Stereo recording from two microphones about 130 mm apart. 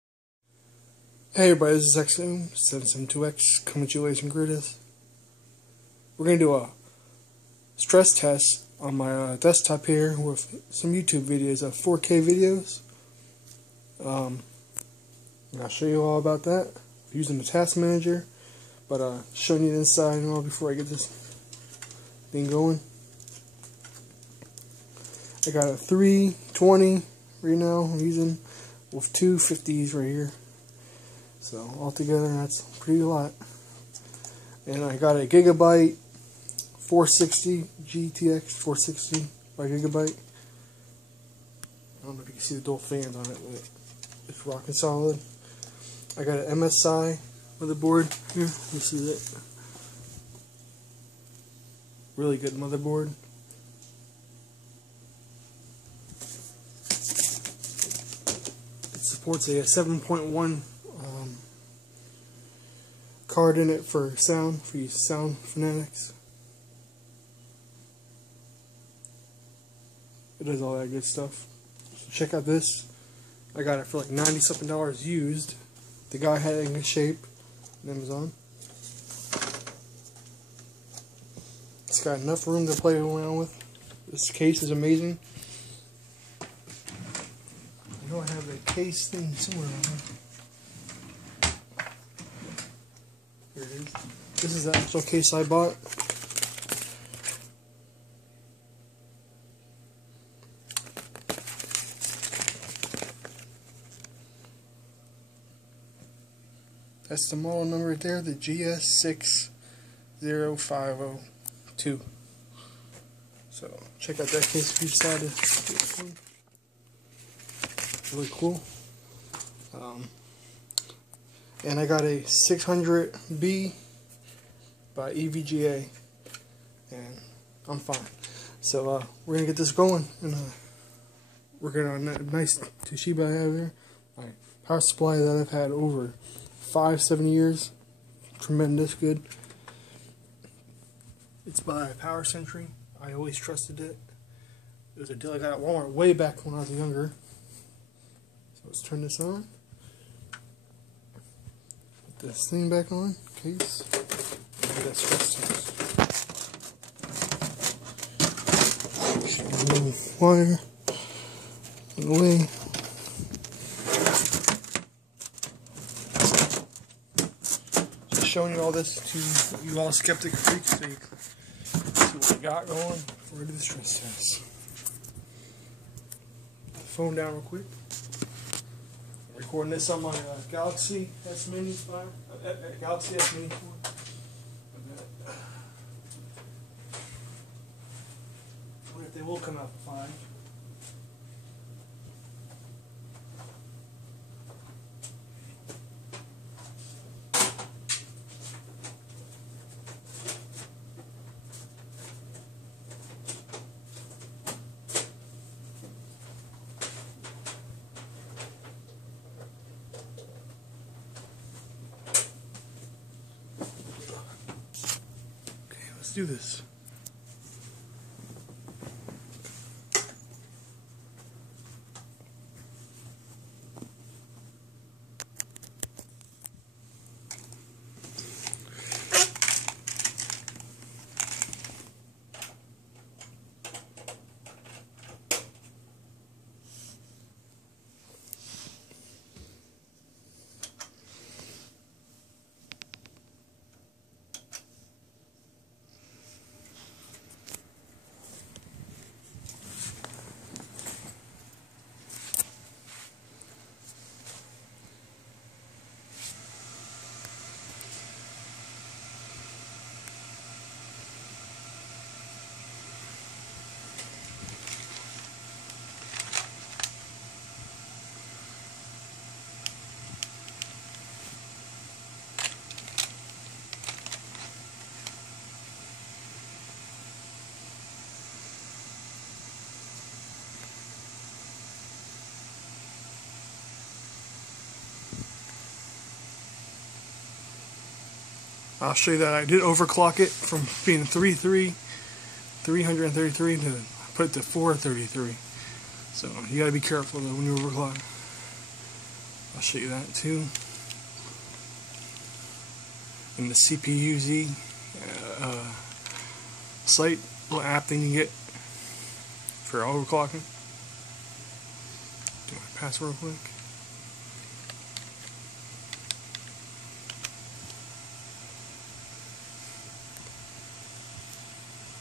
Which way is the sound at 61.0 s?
25° left (ahead or behind).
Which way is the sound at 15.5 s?
25° left (ahead or behind).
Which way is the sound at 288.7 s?
15° left (ahead or behind).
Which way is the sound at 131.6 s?
15° left (ahead or behind).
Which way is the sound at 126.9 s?
10° left (ahead or behind).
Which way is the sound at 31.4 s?
20° left (ahead or behind).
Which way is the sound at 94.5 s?
25° left (ahead or behind).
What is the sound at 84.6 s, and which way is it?
Speech, centre (ahead or behind).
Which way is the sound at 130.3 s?
Centre (ahead or behind).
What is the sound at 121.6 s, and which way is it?
Speech, 5° left (ahead or behind).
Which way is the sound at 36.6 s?
15° left (ahead or behind).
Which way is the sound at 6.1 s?
15° left (ahead or behind).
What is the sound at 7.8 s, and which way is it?
Speech, 25° left (ahead or behind).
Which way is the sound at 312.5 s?
25° left (ahead or behind).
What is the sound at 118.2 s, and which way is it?
Speech, centre (ahead or behind).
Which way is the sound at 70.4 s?
25° left (ahead or behind).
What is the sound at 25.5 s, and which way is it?
Speech, 20° left (ahead or behind).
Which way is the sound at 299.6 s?
20° left (ahead or behind).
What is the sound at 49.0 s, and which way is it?
Speech, 35° left (ahead or behind).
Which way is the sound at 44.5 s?
20° left (ahead or behind).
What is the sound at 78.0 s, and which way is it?
A man's voice, 30° left (ahead or behind).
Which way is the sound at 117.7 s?
20° left (ahead or behind).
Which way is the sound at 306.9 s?
20° left (ahead or behind).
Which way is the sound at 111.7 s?
Centre (ahead or behind).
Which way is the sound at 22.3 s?
20° left (ahead or behind).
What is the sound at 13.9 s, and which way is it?
Speech, 15° left (ahead or behind).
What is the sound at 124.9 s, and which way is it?
Speech, centre (ahead or behind).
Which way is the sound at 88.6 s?
30° left (ahead or behind).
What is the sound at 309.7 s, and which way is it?
Speech, 10° left (ahead or behind).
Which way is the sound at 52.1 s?
20° left (ahead or behind).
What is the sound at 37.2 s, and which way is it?
Speech, 15° left (ahead or behind).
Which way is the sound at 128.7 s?
10° left (ahead or behind).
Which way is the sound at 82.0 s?
Centre (ahead or behind).